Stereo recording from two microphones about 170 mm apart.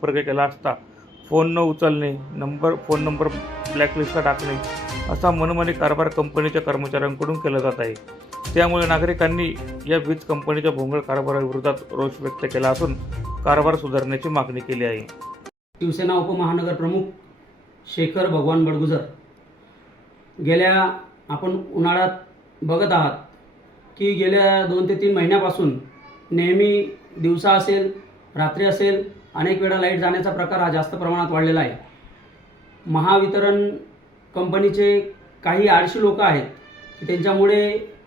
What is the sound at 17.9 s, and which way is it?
Speech, 20° left (ahead or behind).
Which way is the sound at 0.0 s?
10° right (ahead or behind).